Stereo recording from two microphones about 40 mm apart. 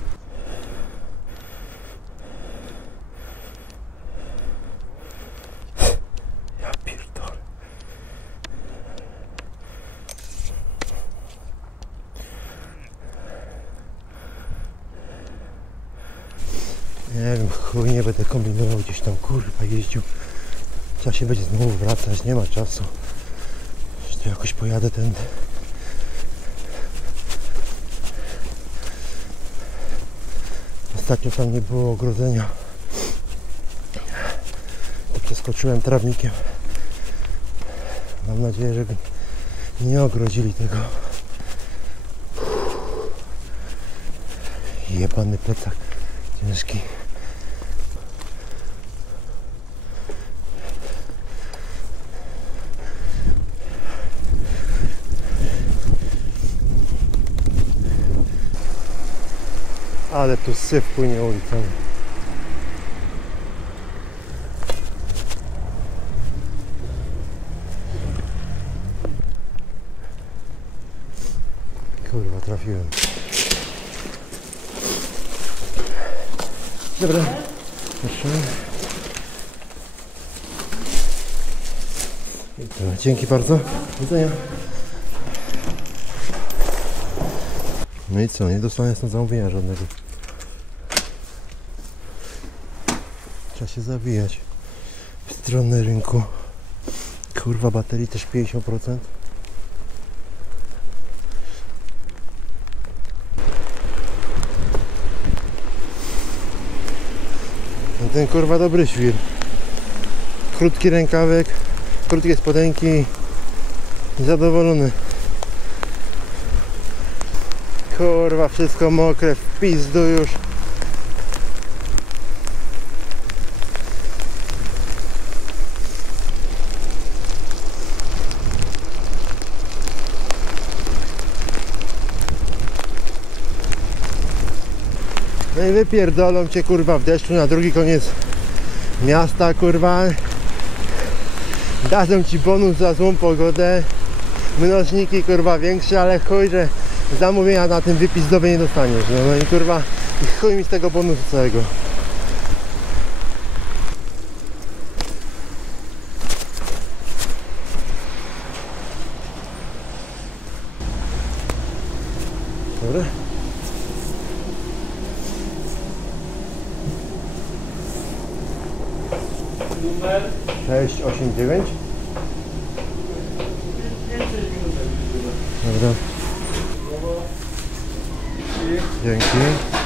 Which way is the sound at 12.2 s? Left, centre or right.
Left.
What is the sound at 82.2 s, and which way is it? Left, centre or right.
Speech, left.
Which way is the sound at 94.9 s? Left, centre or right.
Left.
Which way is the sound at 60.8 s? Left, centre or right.
Centre.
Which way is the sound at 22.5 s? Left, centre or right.
Left.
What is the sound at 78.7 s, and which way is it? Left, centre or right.
Bird, centre.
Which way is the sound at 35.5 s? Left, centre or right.
Left.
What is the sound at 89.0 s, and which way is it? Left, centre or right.
Speech, left.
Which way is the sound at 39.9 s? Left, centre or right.
Left.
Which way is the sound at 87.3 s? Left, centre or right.
Centre.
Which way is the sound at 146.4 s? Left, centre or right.
Centre.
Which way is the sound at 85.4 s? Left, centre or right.
Left.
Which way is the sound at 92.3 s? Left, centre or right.
Centre.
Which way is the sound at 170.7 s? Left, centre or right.
Left.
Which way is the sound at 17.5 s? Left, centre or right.
Left.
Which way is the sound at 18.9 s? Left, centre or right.
Left.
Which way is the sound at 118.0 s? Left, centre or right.
Centre.